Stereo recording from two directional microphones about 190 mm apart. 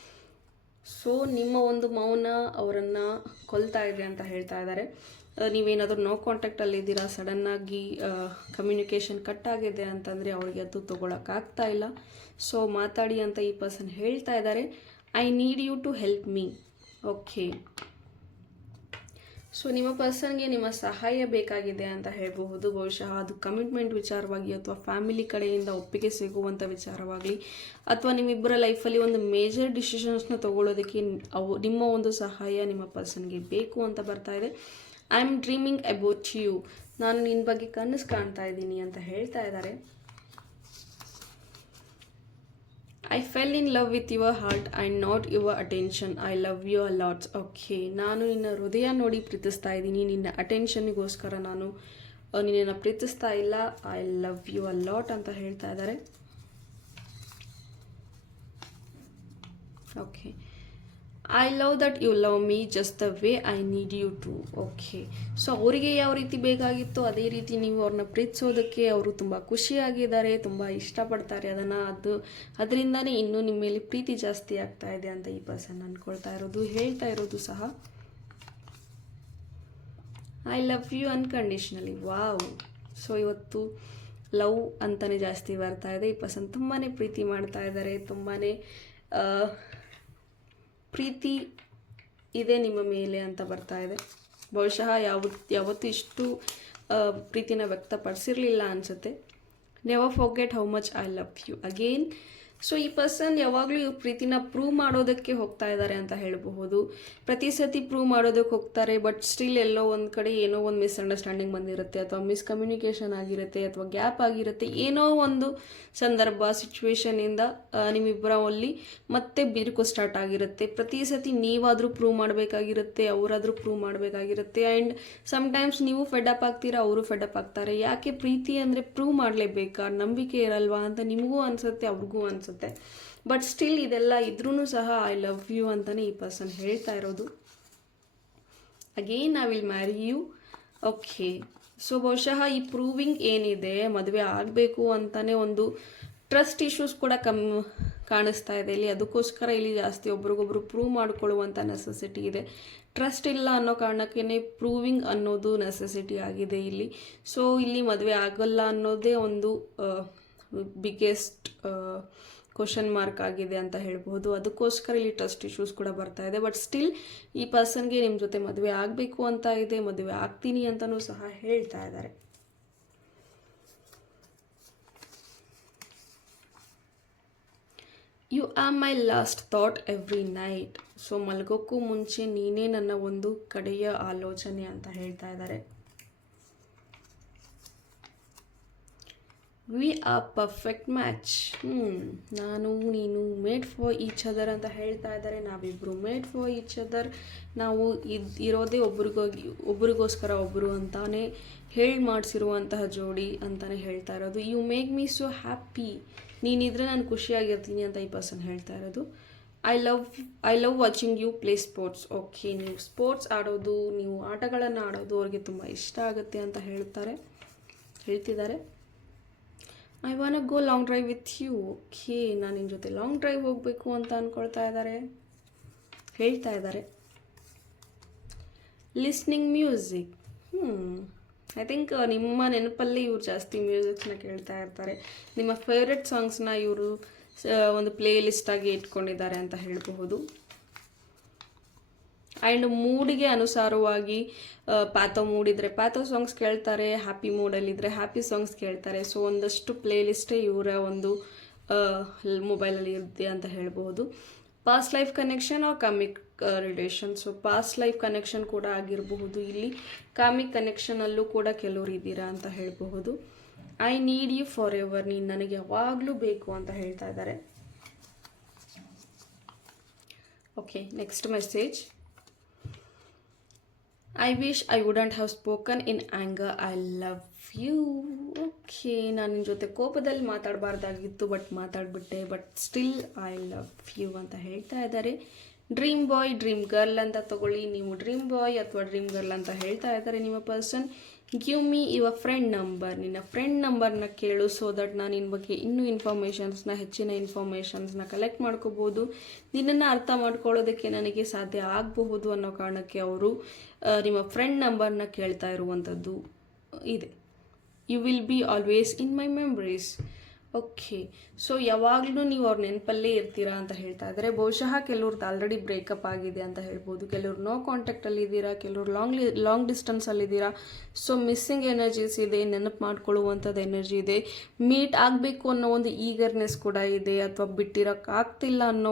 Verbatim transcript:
So ನಿಮ್ಮ ಒಂದು ಮೌನ ಅವರನ್ನು ಕೊಲ್ತಾ ಇದೆ ಅಂತ ಹೇಳ್ತಾ ಇದ್ದಾರೆ. ನೀವೇನಾದರೂ ನೋ ಕಾಂಟ್ಯಾಕ್ಟಲ್ಲಿ ಇದ್ದೀರಾ, ಸಡನ್ನಾಗಿ ಕಮ್ಯುನಿಕೇಷನ್ ಕಟ್ ಆಗಿದೆ ಅಂತಂದರೆ ಅವ್ರಿಗೆ ಅದು ತೊಗೊಳಕ್ಕಾಗ್ತಾ ಇಲ್ಲ. ಸೊ ಮಾತಾಡಿ ಅಂತ ಈ ಪರ್ಸನ್ ಹೇಳ್ತಾ ಇದ್ದಾರೆ. I need you to help me. Okay, so ನಿಮ್ಮ ಪರ್ಸನ್ಗೆ ನಿಮ್ಮ ಸಹಾಯ ಬೇಕಾಗಿದೆ ಅಂತ ಹೇಳಬಹುದು. ಬಹುಶಃ ಅದು ಕಮಿಟ್ಮೆಂಟ್ ವಿಚಾರವಾಗಿ ಅಥವಾ ಫ್ಯಾಮಿಲಿ ಕಡೆಯಿಂದ ಒಪ್ಪಿಗೆ ಸಿಗುವಂಥ ವಿಚಾರವಾಗಲಿ, ಅಥವಾ ನಿಮ್ಮಿಬ್ಬರ ಲೈಫಲ್ಲಿ ಒಂದು ಮೇಜರ್ ಡಿಸಿಷನ್ಸ್ನ ತೊಗೊಳ್ಳೋದಕ್ಕೆ ಅವು ನಿಮ್ಮ ಒಂದು ಸಹಾಯ ನಿಮ್ಮ ಪರ್ಸನ್ಗೆ ಬೇಕು ಅಂತ ಬರ್ತಾ ಇದೆ. I am dreaming about you. ನಾನು ನಿನ್ನ ಬಗ್ಗೆ ಕನಸು ಕಾಣ್ತಾ ಇದ್ದೀನಿ ಅಂತ ಹೇಳ್ತಾ ಇದ್ದಾರೆ. I fell in love with your heart and not your attention. I love you a lots. Okay, ನಾನು ನಿನ್ನ ಹೃದಯ ನೋಡಿ ಪ್ರೀತಿಸ್ತಾ ಇದ್ದೀನಿ, ನಿನ್ನ ಅಟೆನ್ಷನ್ಗೋಸ್ಕರ ನಾನು ನಿನ್ನನ್ನು ಪ್ರೀತಿಸ್ತಾ ಇಲ್ಲ. I love you a lot ಅಂತ ಹೇಳ್ತಾ ಇದ್ದಾರೆ. Okay, I love that you love me just the way I need you to. Okay, so ಅವರಿಗೆ ಯಾವ ರೀತಿ ಬೇಕಾಗಿತ್ತು ಅದೇ ರೀತಿ ನೀವು ಅವ್ರನ್ನ ಪ್ರೀತಿಸೋದಕ್ಕೆ ಅವರು ತುಂಬ ಖುಷಿಯಾಗಿದ್ದಾರೆ, ತುಂಬ ಇಷ್ಟಪಡ್ತಾರೆ ಅದನ್ನು. ಅದು ಅದರಿಂದನೇ ಇನ್ನೂ ನಿಮ್ಮ ಮೇಲೆ ಪ್ರೀತಿ ಜಾಸ್ತಿ ಆಗ್ತಾ ಇದೆ ಅಂತ ಈ ಪರ್ಸನ್ ಅಂದ್ಕೊಳ್ತಾ ಇರೋದು, ಹೇಳ್ತಾ ಇರೋದು ಸಹ. I love you ಅನ್ಕಂಡೀಷ್ನಲಿ. Wow, so ಇವತ್ತು ಲವ್ ಅಂತಲೇ ಜಾಸ್ತಿ ಬರ್ತಾ ಇದೆ. ಈ ಪರ್ಸನ್ ತುಂಬಾ ಪ್ರೀತಿ ಮಾಡ್ತಾ ಇದ್ದಾರೆ, ತುಂಬಾ ಪ್ರೀತಿ ಇದೆ ನಿಮ್ಮ ಮೇಲೆ ಅಂತ ಬರ್ತಾ ಇದೆ. ಬಹುಶಃ ಯಾವತ್ತು ಯಾವತ್ತೂ ಇಷ್ಟು ಪ್ರೀತಿನ ವ್ಯಕ್ತಪಡಿಸಿರಲಿಲ್ಲ ಅನಿಸುತ್ತೆ. Never forget how much I love you again. So ಈ ಪರ್ಸನ್ ಯಾವಾಗಲೂ ಇವ್ರ ಪ್ರೀತಿನ ಪ್ರೂವ್ ಮಾಡೋದಕ್ಕೆ ಹೋಗ್ತಾ ಇದ್ದಾರೆ ಅಂತ ಹೇಳಬಹುದು. ಪ್ರತಿ ಸತಿ ಪ್ರೂವ್ ಮಾಡೋದಕ್ಕೆ ಹೋಗ್ತಾರೆ, ಬಟ್ ಸ್ಟಿಲ್ ಎಲ್ಲೋ ಒಂದು ಕಡೆ ಏನೋ ಒಂದು ಮಿಸ್ಅಂಡರ್ಸ್ಟ್ಯಾಂಡಿಂಗ್ ಬಂದಿರುತ್ತೆ, ಅಥವಾ ಮಿಸ್ಕಮ್ಯುನಿಕೇಷನ್ ಆಗಿರುತ್ತೆ, ಅಥವಾ ಗ್ಯಾಪ್ ಆಗಿರುತ್ತೆ. ಏನೋ ಒಂದು ಸಂದರ್ಭ ಸಿಚುವೇಶನಿಂದ ನಿಮ್ಮಿಬ್ಬರ ಅಲ್ಲಿ ಮತ್ತೆ ಬಿರುಕು ಸ್ಟಾರ್ಟ್ ಆಗಿರುತ್ತೆ. ಪ್ರತಿ ಸತಿ ನೀವಾದರೂ ಪ್ರೂವ್ ಮಾಡಬೇಕಾಗಿರುತ್ತೆ, ಅವರಾದರೂ ಪ್ರೂವ್ ಮಾಡಬೇಕಾಗಿರುತ್ತೆ. ಆ್ಯಂಡ್ ಸಮ್ಟೈಮ್ಸ್ ನೀವು ಫೆಡಪ್ ಆಗ್ತೀರಾ, ಅವರು ಫೆಡಪ್ ಆಗ್ತಾರೆ. ಯಾಕೆ ಪ್ರೀತಿ ಅಂದರೆ ಪ್ರೂವ್ ಮಾಡಲೇಬೇಕಾ, ನಂಬಿಕೆ ಇರಲ್ವಾ ಅಂತ ನಿಮಗೂ ಅನಿಸುತ್ತೆ, ಅವ್ರಿಗೂ ಅನಿಸುತ್ತೆ. ಬಟ್ ಸ್ಟಿಲ್ ಇದೆಲ್ಲ ಇದ್ರೂ ಸಹ ಐ ಲವ್ ಯು ಅಂತಾನೆ ಈ ಪರ್ಸನ್ ಹೇಳ್ತಾ ಇರೋದು. Again I will marry you. Okay, so ಬಹುಶಃ ಈ ಪ್ರೂವಿಂಗ್ ಏನಿದೆ, ಮದುವೆ ಆಗಬೇಕು ಅಂತಾನೆ ಒಂದು ಟ್ರಸ್ಟ್ ಇಶ್ಯೂಸ್ ಕೂಡ ಕಮ್ ಕಾಣಿಸ್ತಾ ಇದೆ ಇಲ್ಲಿ. ಅದಕ್ಕೋಸ್ಕರ ಇಲ್ಲಿ ಜಾಸ್ತಿ ಒಬ್ರಿಗೊಬ್ರು ಪ್ರೂವ್ ಮಾಡ್ಕೊಳ್ಳುವಂಥ ನೆಸೆಸಿಟಿ ಇದೆ. ಟ್ರಸ್ಟ್ ಇಲ್ಲ ಅನ್ನೋ ಕಾರಣಕ್ಕೇ ಪ್ರೂವಿಂಗ್ ಅನ್ನೋದು ನೆಸೆಸಿಟಿ ಆಗಿದೆ ಇಲ್ಲಿ. ಸೊ ಇಲ್ಲಿ ಮದುವೆ ಆಗಲ್ಲ ಅನ್ನೋದೇ ಒಂದು ಬಿಗ್ಗೆಸ್ಟ್ ಕ್ವಶನ್ ಮಾರ್ಕ್ ಆಗಿದೆ ಅಂತ ಹೇಳ್ಬೋದು. ಅದಕ್ಕೋಸ್ಕರ ಇಲ್ಲಿ ಟ್ರಸ್ಟ್ ಇಶ್ಯೂಸ್ ಕೂಡ ಬರ್ತಾ ಇದೆ. ಬಟ್ ಸ್ಟಿಲ್ ಈ ಪರ್ಸನ್ಗೆ ನಿಮ್ಮ ಜೊತೆ ಮದುವೆ ಆಗಬೇಕು ಅಂತ ಇದೆ, ಮದುವೆ ಆಗ್ತೀನಿ ಅಂತಲೂ ಸಹ ಹೇಳ್ತಾ ಇದ್ದಾರೆ. You are my last thought every night. So ಮಲಗೋಕ್ಕೂ ಮುಂಚೆ ನೀನೇ ನನ್ನ ಒಂದು ಕಡೆಯ ಆಲೋಚನೆ ಅಂತ ಹೇಳ್ತಾ ಇದ್ದಾರೆ. We are perfect match. ಹ್ಞೂ ನಾನು ನೀನು ಮೇಡ್ ಫಾರ್ ಈಚ್ ಅದರ್ ಅಂತ ಹೇಳ್ತಾ ಇದ್ದಾರೆ. ನಾವಿಬ್ಬರು ಮೇಡ್ ಫಾರ್ ಈಚ್ ಅದರ್. ನಾವು ಇದು ಇರೋದೇ ಒಬ್ರಿಗೋಗಿ ಒಬ್ರಿಗೋಸ್ಕರ ಒಬ್ಬರು ಅಂತಾನೆ ಹೇಳಿ ಮಾಡಿಸಿರುವಂತಹ ಜೋಡಿ ಅಂತಲೇ ಹೇಳ್ತಾ ಇರೋದು. You make me so happy. ನೀನಿದ್ರೆ ನಾನು ಖುಷಿಯಾಗಿರ್ತೀನಿ ಅಂತ ಈ ಪರ್ಸನ್ ಹೇಳ್ತಾ ಇರೋದು. I love I love watching you play sports. Okay, ನೀವು ಸ್ಪೋರ್ಟ್ಸ್ ಆಡೋದು, ನೀವು ಆಟಗಳನ್ನು ಆಡೋದು ಅವ್ರಿಗೆ ತುಂಬ ಇಷ್ಟ ಆಗುತ್ತೆ ಅಂತ ಹೇಳ್ತಾರೆ ಹೇಳ್ತಿದ್ದಾರೆ. I want go long drive with you. Okay, ನಾನು ನಿನ್ನ ಜೊತೆ ಲಾಂಗ್ ಡ್ರೈವ್ ಹೋಗಬೇಕು ಅಂತ ಅಂದ್ಕೊಳ್ತಾ ಇದ್ದಾರೆ ಹೇಳ್ತಾ ಇದ್ದಾರೆ. Listening music. ಹ್ಞೂ ಐ ಥಿಂಕ್ ನಿಮ್ಮ ನೆನಪಲ್ಲಿ ಇವ್ರು ಜಾಸ್ತಿ ಮ್ಯೂಸಿಕ್ಸ್ನ ಕೇಳ್ತಾ ಇರ್ತಾರೆ. ನಿಮ್ಮ ಫೇವ್ರೆಟ್ ಸಾಂಗ್ಸ್ನ ಇವರು ಒಂದು ಪ್ಲೇ ಲಿಸ್ಟಾಗಿ ಇಟ್ಕೊಂಡಿದ್ದಾರೆ ಅಂತ ಹೇಳಬಹುದು. ಆ್ಯಂಡ್ ಮೂಡಿಗೆ ಅನುಸಾರವಾಗಿ ಪ್ಯಾಥೋ ಮೂಡಿದ್ರೆ ಪ್ಯಾಥೋ ಸಾಂಗ್ಸ್ ಕೇಳ್ತಾರೆ, ಹ್ಯಾಪಿ ಮೂಡಲ್ಲಿದ್ದರೆ ಹ್ಯಾಪಿ ಸಾಂಗ್ಸ್ ಕೇಳ್ತಾರೆ. ಸೊ ಒಂದಷ್ಟು ಪ್ಲೇ ಲಿಸ್ಟೇ ಇವರ ಒಂದು ಮೊಬೈಲಲ್ಲಿ ಇರುತ್ತೆ ಅಂತ ಹೇಳ್ಬೋದು. Past life connection R comic relation. So past life connection ಕೂಡ ಆಗಿರಬಹುದು. ಇಲ್ಲಿ ಕಾಮಿಕ್ ಕನೆಕ್ಷನಲ್ಲೂ ಕೂಡ ಕೆಲವರು ಇದ್ದೀರಾ ಅಂತ ಹೇಳಬಹುದು. I need you for ever. ನೀನು ನನಗೆ ಯಾವಾಗಲೂ ಬೇಕು ಅಂತ ಹೇಳ್ತಾ ಇದ್ದಾರೆ. Okay, next message. I wish I wouldn't have spoken in anger. I love you. Okay, ನಾನು ನಿನ್ನ ಜೊತೆ ಕೋಪದಲ್ಲಿ ಮಾತಾಡಬಾರ್ದಾಗಿತ್ತು, but ಮಾತಾಡ್ಬಿಟ್ಟೆ, but still I love you ಅಂತ ಹೇಳ್ತಾ ಇದ್ದಾರೆ. ಡ್ರೀಮ್ ಬಾಯ್, ಡ್ರೀಮ್ ಗರ್ಲ್ ಅಂತ ತಗೊಳ್ಳಿ. ನೀವು ಡ್ರೀಮ್ ಬಾಯ್ ಅಥವಾ ಡ್ರೀಮ್ ಗರ್ಲ್ ಅಂತ ಹೇಳ್ತಾ ಇದ್ದಾರೆ ನಿಮ್ಮ person. Give me your friend number. ನಿನ್ನ ಫ್ರೆಂಡ್ ನಂಬರ್ನ ಕೇಳು, ಸೊ ದಟ್ ನಾನು ನಿನ್ನ ಬಗ್ಗೆ ಇನ್ನೂ ಇನ್ಫಾರ್ಮೇಷನ್ಸ್ನ ಹೆಚ್ಚಿನ ಇನ್ಫಾರ್ಮೇಷನ್ಸ್ನ ಕಲೆಕ್ಟ್ ಮಾಡ್ಕೋಬೋದು. ನಿನ್ನನ್ನು ಅರ್ಥ ಮಾಡ್ಕೊಳ್ಳೋದಕ್ಕೆ ನನಗೆ ಸಾಧ್ಯ ಆಗಬಹುದು ಅನ್ನೋ ಕಾರಣಕ್ಕೆ ಅವರು ನಿಮ್ಮ ಫ್ರೆಂಡ್ ನಂಬರ್ನ ಕೇಳ್ತಾ ಇರುವಂಥದ್ದು ಇದೆ. You will be always in my memories. Okay, so ಯಾವಾಗಲೂ ನೀವು ಅವ್ರ ನೆನಪಲ್ಲೇ ಇರ್ತೀರಾ ಅಂತ ಹೇಳ್ತಾ ಇದ್ದಾರೆ. ಬಹುಶಃ ಕೆಲವ್ರದ್ದು ಆಲ್ರೆಡಿ ಬ್ರೇಕಪ್ ಆಗಿದೆ ಅಂತ ಹೇಳ್ಬೋದು. ಕೆಲವರು ನೋ ಕಾಂಟ್ಯಾಕ್ಟಲ್ಲಿ ಇದ್ದೀರಾ, ಕೆಲವರು long long ಡಿಸ್ಟೆನ್ಸಲ್ಲಿದ್ದೀರಾ. So missing energies ಇದೆ, ನೆನಪು ಮಾಡ್ಕೊಳ್ಳುವಂಥದ್ದು ಎನರ್ಜಿ ಇದೆ, ಮೀಟ್ ಆಗಬೇಕು ಅನ್ನೋ ಒಂದು ಈಗರ್ನೆಸ್ ಕೂಡ ಇದೆ, ಅಥವಾ ಬಿಟ್ಟಿರೋಕ್ಕಾಗ್ತಿಲ್ಲ ಅನ್ನೋ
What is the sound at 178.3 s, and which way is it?
Speech, 40° left (ahead or behind).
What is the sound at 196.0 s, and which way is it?
Speech, 40° left (ahead or behind).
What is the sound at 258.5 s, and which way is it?
A woman's voice, 40° left (ahead or behind).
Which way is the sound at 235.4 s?
45° left (ahead or behind).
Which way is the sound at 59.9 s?
40° left (ahead or behind).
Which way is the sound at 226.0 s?
35° left (ahead or behind).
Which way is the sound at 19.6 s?
50° left (ahead or behind).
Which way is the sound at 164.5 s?
35° left (ahead or behind).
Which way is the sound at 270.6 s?
40° left (ahead or behind).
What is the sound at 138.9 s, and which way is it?
Speech, 35° left (ahead or behind).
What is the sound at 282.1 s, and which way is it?
A woman's voice, 35° left (ahead or behind).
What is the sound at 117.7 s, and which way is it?
Speech, 35° left (ahead or behind).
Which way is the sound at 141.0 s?
40° left (ahead or behind).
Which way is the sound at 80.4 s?
35° left (ahead or behind).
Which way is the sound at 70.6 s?
45° left (ahead or behind).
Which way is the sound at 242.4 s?
40° left (ahead or behind).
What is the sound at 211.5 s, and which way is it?
A woman's voice, 40° left (ahead or behind).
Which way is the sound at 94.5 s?
40° left (ahead or behind).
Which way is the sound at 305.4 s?
40° left (ahead or behind).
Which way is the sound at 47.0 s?
40° left (ahead or behind).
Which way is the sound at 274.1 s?
40° left (ahead or behind).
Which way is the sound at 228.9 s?
35° left (ahead or behind).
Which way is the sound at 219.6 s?
40° left (ahead or behind).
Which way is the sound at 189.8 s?
40° left (ahead or behind).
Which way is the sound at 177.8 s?
40° left (ahead or behind).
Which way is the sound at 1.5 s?
60° left (ahead or behind).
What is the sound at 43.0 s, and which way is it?
Speech, 40° left (ahead or behind).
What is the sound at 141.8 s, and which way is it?
A woman's voice, 40° left (ahead or behind).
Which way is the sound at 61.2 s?
40° left (ahead or behind).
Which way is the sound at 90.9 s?
40° left (ahead or behind).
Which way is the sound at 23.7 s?
40° left (ahead or behind).